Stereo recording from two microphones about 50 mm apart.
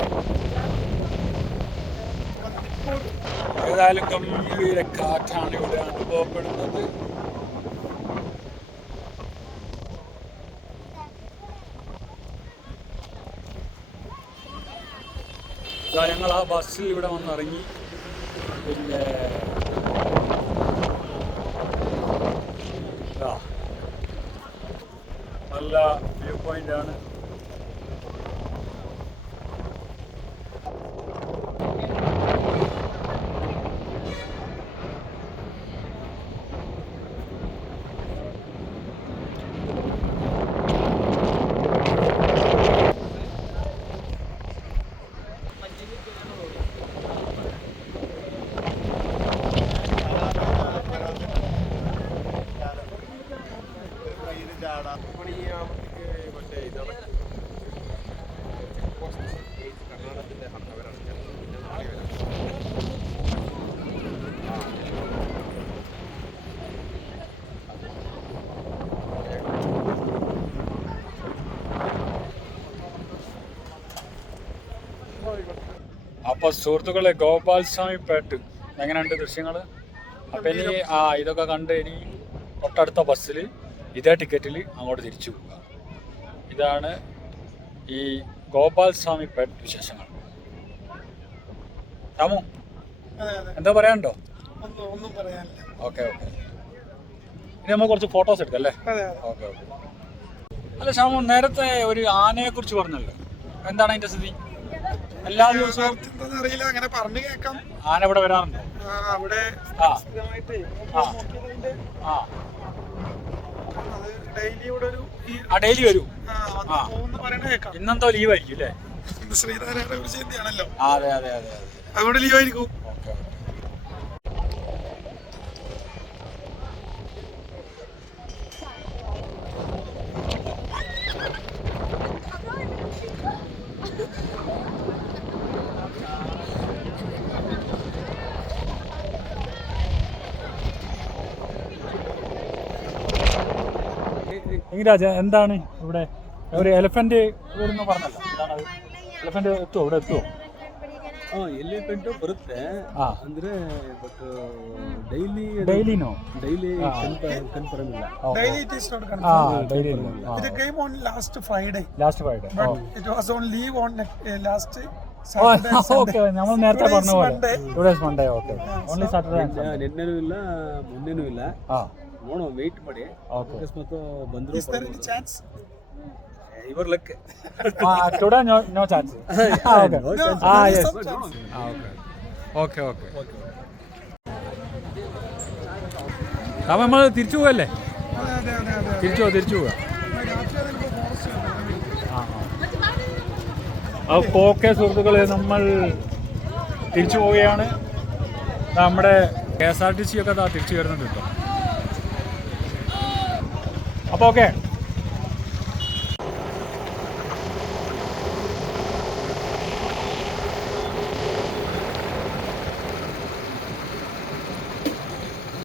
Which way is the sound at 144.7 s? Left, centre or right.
Right.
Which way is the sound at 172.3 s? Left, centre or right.
Right.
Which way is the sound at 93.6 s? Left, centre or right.
Right.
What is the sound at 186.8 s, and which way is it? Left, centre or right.
Speech, centre.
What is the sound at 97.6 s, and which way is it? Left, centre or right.
A man's voice, right.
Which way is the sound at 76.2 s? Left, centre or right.
Centre.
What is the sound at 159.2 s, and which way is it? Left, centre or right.
A man's voice, right.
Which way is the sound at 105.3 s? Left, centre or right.
Right.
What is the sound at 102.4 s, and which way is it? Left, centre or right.
Speech, right.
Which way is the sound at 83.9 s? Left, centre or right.
Centre.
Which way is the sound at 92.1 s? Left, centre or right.
Right.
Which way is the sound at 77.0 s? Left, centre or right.
Right.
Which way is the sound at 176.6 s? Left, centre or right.
Right.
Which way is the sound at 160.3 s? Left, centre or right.
Right.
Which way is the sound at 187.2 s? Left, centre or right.
Right.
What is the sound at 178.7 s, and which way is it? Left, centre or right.
A man's voice, right.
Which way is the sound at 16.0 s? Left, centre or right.
Centre.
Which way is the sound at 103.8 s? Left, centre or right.
Centre.